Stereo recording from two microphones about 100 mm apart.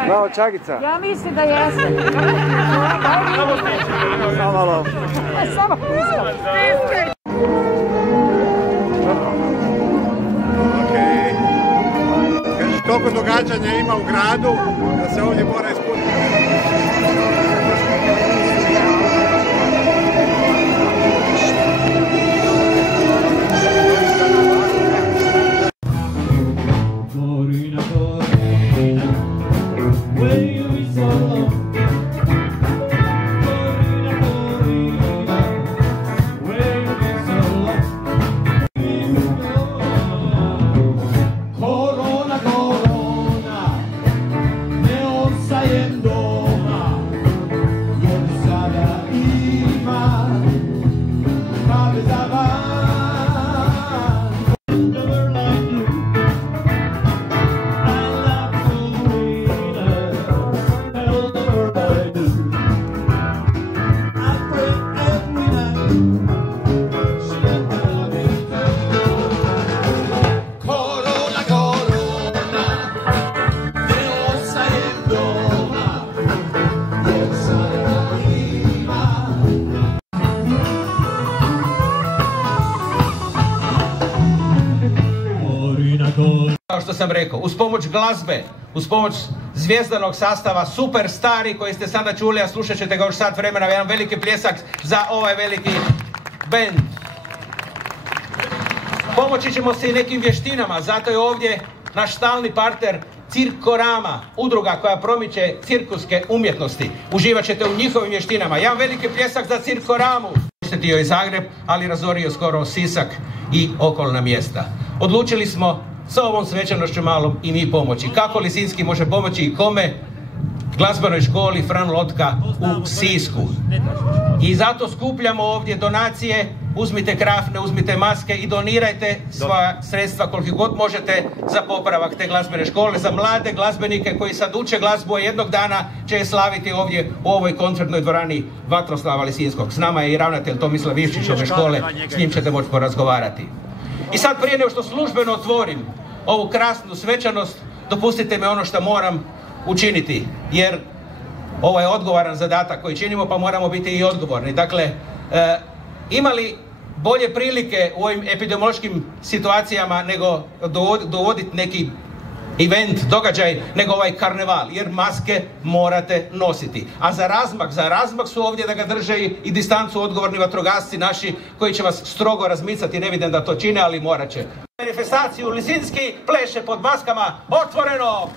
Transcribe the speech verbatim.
Bravo, Čagica. Ja mislim da jeste. Samo malo. Samo malo. Okej. Kaži, toliko događanja ima u gradu da se ovdje mora ispuniti. Kao što sam rekao, uz pomoć glazbe, uz pomoć zvijezdanog sastava, super stari koji ste sada čuli, a slušat ćete ga još sat vremena, jedan veliki pljesak za ovaj veliki bend. Pomoći ćemo se i nekim vještinama, zato je ovdje naš stalni partner Cirkorama, udruga koja promiče cirkuske umjetnosti. Uživat ćete u njihovim vještinama. Jedan veliki pljesak za Cirkoramu. Oštetio je Zagreb, ali razorio skoro Sisak i okolna mjesta. Odlučili smo sa ovom svečanošću malom i mi pomoći. Kako Lisinski može pomoći i kome? Glazbenoj školi Fran Lotka u Sisku. I zato skupljamo ovdje donacije, uzmite krafne, uzmite maske i donirajte svoja sredstva koliko god možete za popravak te glazbene škole, za mlade glazbenike koji sad uče glazbu, a jednog dana će je slaviti ovdje u ovoj koncertnoj dvorani Vatroslava Lisinskog. S nama je i ravnatelj Tomislav Ivčić ove škole, s njim ćete moći porazgovarati. I sad prije nego što službeno otvorim ovu krasnu svečanost, dopustite me ono što moram učiniti, jer ovo je odgovoran zadatak koji činimo, pa moramo biti i odgovorni. Dakle, e, imali bolje prilike u ovim epidemiološkim situacijama nego dovoditi neki event, događaj, nego ovaj karneval, jer maske morate nositi. A za razmak, za razmak su ovdje da ga drže i distancu odgovorni vatrogasci naši koji će vas strogo razmicati, ne vidim da to čine, ali morat će. Manifestaciju Lisinski pleše pod maskama otvoreno!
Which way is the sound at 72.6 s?
20° right (ahead or behind).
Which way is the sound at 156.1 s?
Centre (ahead or behind).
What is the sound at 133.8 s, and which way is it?
A man's voice, centre (ahead or behind).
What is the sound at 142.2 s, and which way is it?
A man's voice, 5° right (ahead or behind).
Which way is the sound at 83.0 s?
15° right (ahead or behind).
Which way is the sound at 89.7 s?
10° right (ahead or behind).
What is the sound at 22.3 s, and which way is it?
Music, 35° right (ahead or behind).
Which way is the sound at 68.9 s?
40° left (ahead or behind).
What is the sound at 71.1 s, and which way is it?
Music, 5° left (ahead or behind).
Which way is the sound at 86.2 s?
15° right (ahead or behind).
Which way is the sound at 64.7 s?
30° right (ahead or behind).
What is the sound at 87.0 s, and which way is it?
A man's voice, 15° right (ahead or behind).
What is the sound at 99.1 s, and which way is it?
A man's voice, 10° right (ahead or behind).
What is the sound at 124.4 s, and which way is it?
A man's voice, 5° right (ahead or behind).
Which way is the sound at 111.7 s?
5° right (ahead or behind).